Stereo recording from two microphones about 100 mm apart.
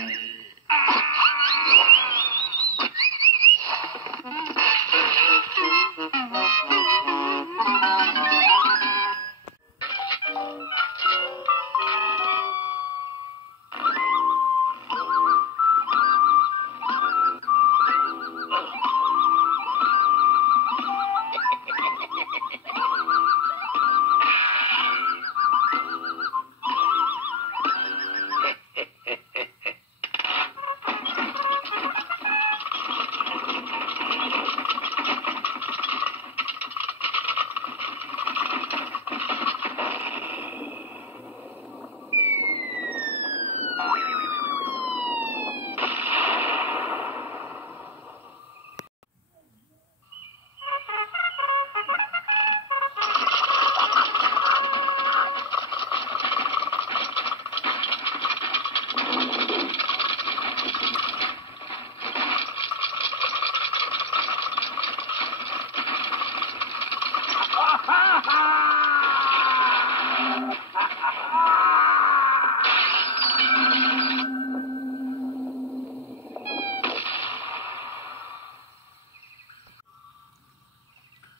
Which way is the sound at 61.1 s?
60° left (ahead or behind).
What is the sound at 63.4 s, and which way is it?
Toothbrush, 60° left (ahead or behind).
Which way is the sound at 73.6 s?
25° right (ahead or behind).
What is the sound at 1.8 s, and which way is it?
Alarm, 35° right (ahead or behind).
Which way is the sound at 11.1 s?
25° right (ahead or behind).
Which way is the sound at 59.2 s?
60° left (ahead or behind).